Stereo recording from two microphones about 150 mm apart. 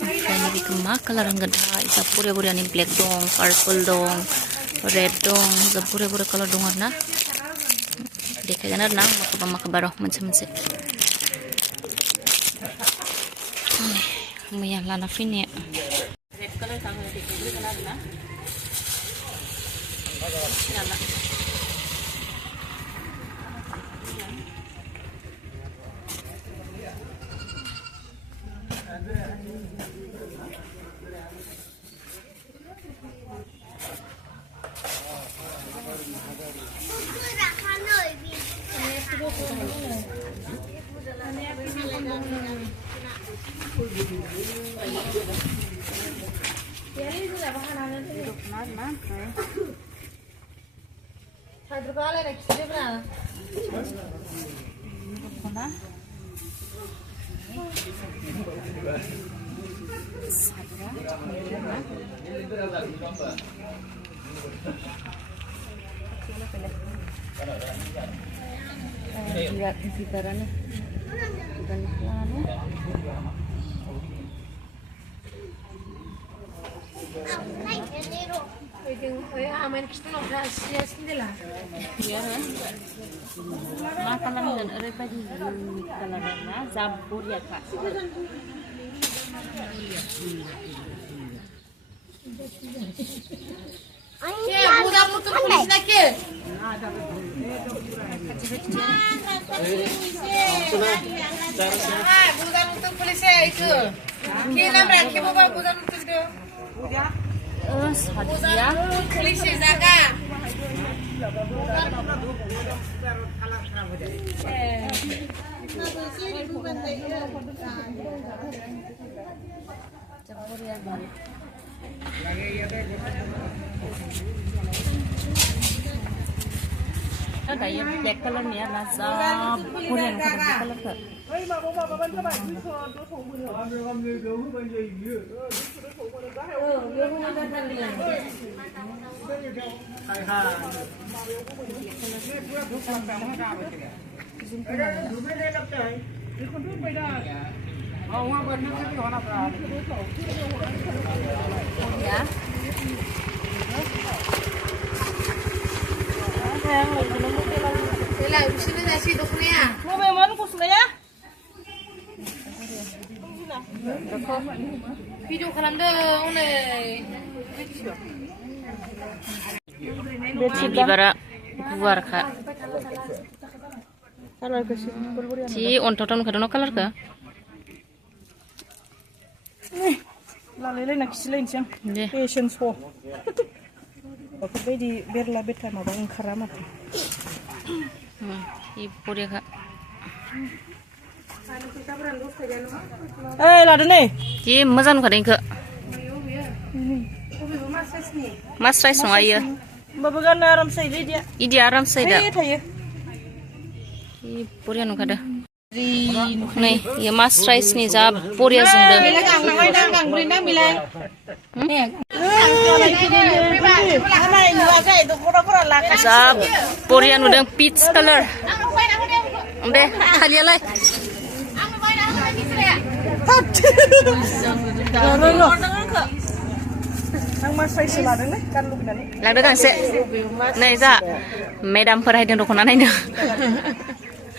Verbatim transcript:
Family ko makalar ang ganda. Isa pure-pure ani black dong, purple dong, red dong. Isa pure-pure color dong na. Dekha ganar na makaba makabaro manse-manse. Maya lana fini. Red color sama dekha ganar na. Yalla. Lihat sekitarannya bukan plano. Aman kita nak rahasia sendiri lah. Ya kan? Makanan dan apa di kalangan zabur ya kak. Ke, budak mutu pulis nak ke? Ah, budak mutu pulis itu. Kena berarti bawa budak mutu itu. Budak. Oh, sahaja. Pulis jaga. Eh. Campur ya bang. Ada yang black color ni adalah zam, kuning black color tu. Ya. Lah, sini nasi doknya. Mau memang kusle ya? Video kanan deh, one. Di bara keluar kak. Color ke sih? Si ontotan kadang color ke? Nih, lalele nak selain siang. Patience for. Aku bedi biar lebih lama bang keramat. Ibu dia kak. Eh, lada nih. Ji, mazan kadang ke. Mas rice no ayah. Babagan aram saja dia. Idi aram saja. Ibu dia no kada. Nih, ya mas rice nih jab puriya zumda. Jab puriya nudang peach color. Ambe, kalian lagi. Ang mas rice lada nih kan lu bilang. Lada kan se. Nih za, madam perhatian dokunan ini.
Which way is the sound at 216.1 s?
15° left (ahead or behind).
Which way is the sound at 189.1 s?
10° left (ahead or behind).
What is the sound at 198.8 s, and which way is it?
A woman's voice, 15° left (ahead or behind).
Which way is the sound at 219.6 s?
15° left (ahead or behind).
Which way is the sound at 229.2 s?
15° left (ahead or behind).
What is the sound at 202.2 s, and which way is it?
Speech, 25° left (ahead or behind).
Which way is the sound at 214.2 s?
45° right (ahead or behind).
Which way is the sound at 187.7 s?
35° left (ahead or behind).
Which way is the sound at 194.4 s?
10° left (ahead or behind).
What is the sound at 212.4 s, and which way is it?
Speech, 30° right (ahead or behind).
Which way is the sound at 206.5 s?
5° left (ahead or behind).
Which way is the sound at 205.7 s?
25° right (ahead or behind).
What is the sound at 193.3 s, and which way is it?
Speech, 25° left (ahead or behind).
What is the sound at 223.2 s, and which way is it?
Speech, 30° left (ahead or behind).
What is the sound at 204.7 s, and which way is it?
A woman's voice, 15° left (ahead or behind).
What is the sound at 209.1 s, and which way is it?
A woman's voice, 35° right (ahead or behind).